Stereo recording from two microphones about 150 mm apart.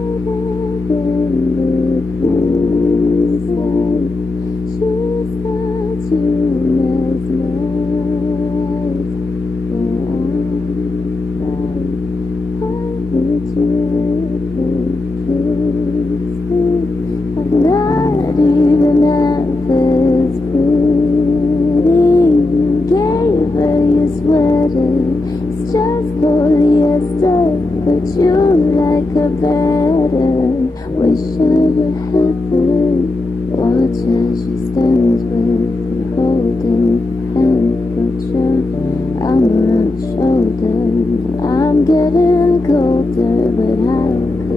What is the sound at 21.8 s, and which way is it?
Music, 25° left (ahead or behind).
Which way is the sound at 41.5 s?
25° left (ahead or behind).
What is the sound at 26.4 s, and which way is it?
Music, 25° left (ahead or behind).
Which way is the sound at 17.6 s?
25° left (ahead or behind).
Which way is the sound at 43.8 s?
25° left (ahead or behind).